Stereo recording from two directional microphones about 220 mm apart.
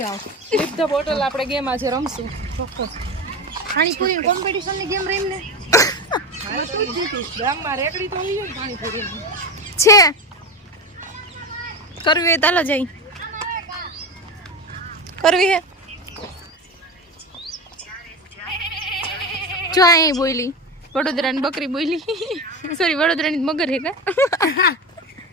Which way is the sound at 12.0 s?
15° left (ahead or behind).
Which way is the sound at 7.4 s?
15° right (ahead or behind).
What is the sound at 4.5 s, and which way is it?
Speech, 15° right (ahead or behind).